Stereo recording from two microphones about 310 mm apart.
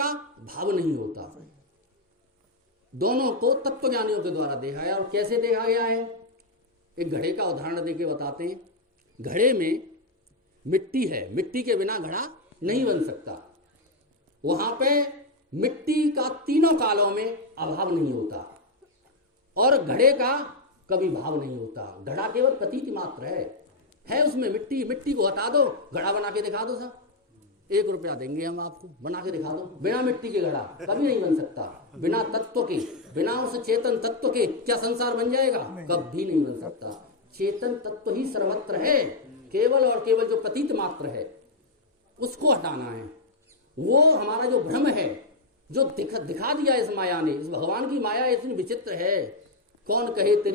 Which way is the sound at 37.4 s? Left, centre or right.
Right.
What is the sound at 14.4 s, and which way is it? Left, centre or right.
Speech, right.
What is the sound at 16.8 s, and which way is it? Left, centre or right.
A woman's voice, right.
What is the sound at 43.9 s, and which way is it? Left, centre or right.
A woman's voice, right.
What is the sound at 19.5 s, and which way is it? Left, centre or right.
A man's voice, right.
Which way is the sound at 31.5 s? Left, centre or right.
Right.